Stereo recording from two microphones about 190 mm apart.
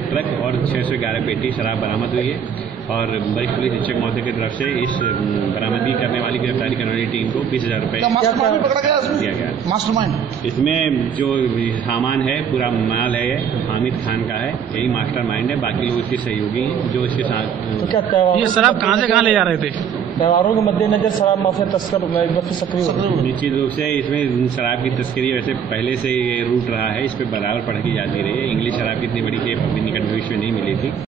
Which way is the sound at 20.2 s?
25° left (ahead or behind).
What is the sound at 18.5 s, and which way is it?
A man's voice, 5° left (ahead or behind).